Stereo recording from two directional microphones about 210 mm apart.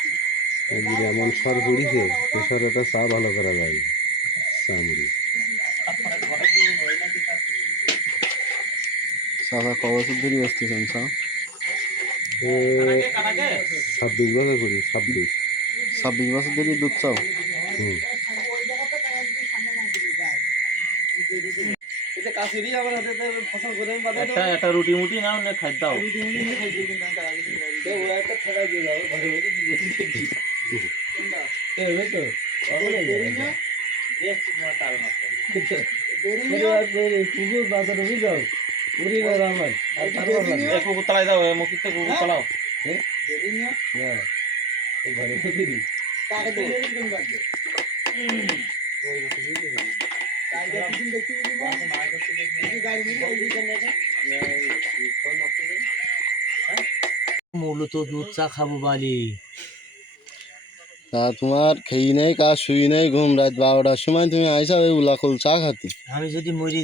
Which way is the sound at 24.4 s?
15° left (ahead or behind).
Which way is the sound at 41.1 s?
15° right (ahead or behind).